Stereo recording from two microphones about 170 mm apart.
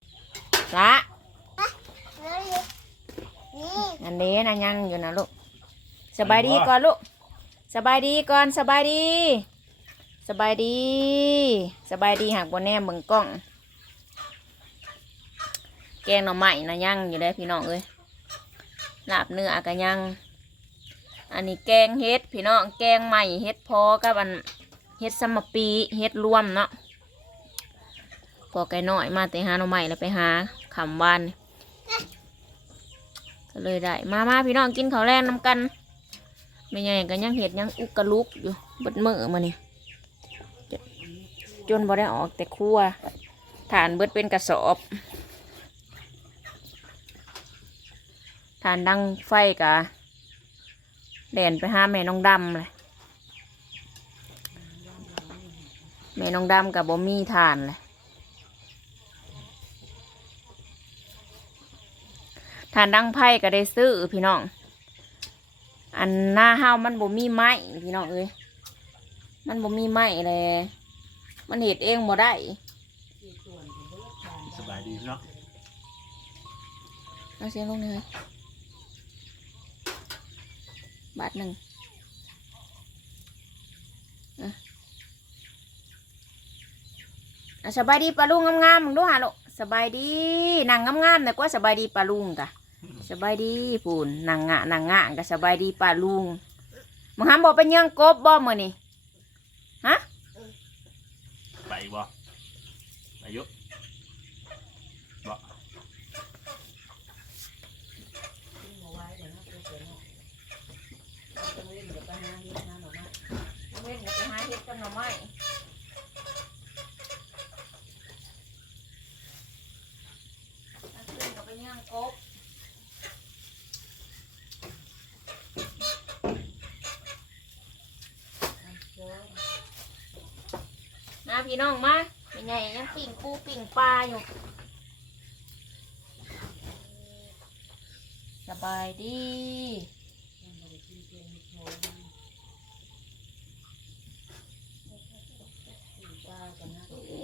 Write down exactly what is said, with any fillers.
ละอันนี้นะยังอยู่นะลูกสบายดีก่อนลูกสบายดีก่อนสบายดีสบายดีสบายดีหักบนแนมเบิ่งกล้องแกงหน่อไม้นะยังอยู่ได้พี่น้องเอ้ยลาบเนื้อก็ยังอันนี้แกงเฮ็ดพี่น้องแกงใหม่เฮ็ดพอกับอันเฮ็ดสมปีเฮ็ดรวมเนาะพอไก่น้อยมาแต่หาหน่อไม้แล้วไปหาขำบ้านก็เลยได้มามาพี่น้องกินข้าวแรงน้ำกันไม่ใหญ่ก็ยังเห็ดยังอุกกะลุกอยู่บดมือมานี่จนบ่ได้ออกแต่ครัวฐานเบิดเป็นกระสอบฐานดังไฟกะแดนไปหาแม่น้องดำเลยแม่น้องดำกับบ่มีฐานเลยฐานดังไฟก็ได้ซื้อพี่น้องอันหน้าห้าวมันบ่มีไม้พี่น้องเอ้ยมันบ่มีไม้เลยมันเห็ดเองบ่ได้สบายดีเนาะเอาเสียงลงเลยบาทหนึ่งอ่ะอ่ะสบายดีปลาลุงงามๆมึงดูหาลูกสบายดีนางงามๆแต่ก็สบายดีปลาลุงกะสบายดีปูนนางงะนางงะก็สบายดีปลาลุงมึงห้ามบอกไปเยื่องกบบ่มื้อนี่ฮะไปบ่อายุบ่พี่น้องมาเป็นไงยังปิ่งปูปิ่งปลาอยู่สบายดี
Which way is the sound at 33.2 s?
Centre (ahead or behind).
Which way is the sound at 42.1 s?
15° left (ahead or behind).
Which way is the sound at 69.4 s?
20° left (ahead or behind).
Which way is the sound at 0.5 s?
5° left (ahead or behind).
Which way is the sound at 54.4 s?
15° left (ahead or behind).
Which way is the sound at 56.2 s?
20° left (ahead or behind).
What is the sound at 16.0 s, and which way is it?
A woman's voice, 5° left (ahead or behind).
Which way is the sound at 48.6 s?
20° left (ahead or behind).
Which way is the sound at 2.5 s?
Centre (ahead or behind).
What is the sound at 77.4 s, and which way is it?
Speech, 20° left (ahead or behind).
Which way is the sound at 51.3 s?
15° left (ahead or behind).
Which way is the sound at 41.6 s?
10° left (ahead or behind).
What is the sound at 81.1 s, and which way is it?
Speech, 20° left (ahead or behind).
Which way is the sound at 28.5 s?
5° right (ahead or behind).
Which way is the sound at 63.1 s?
10° left (ahead or behind).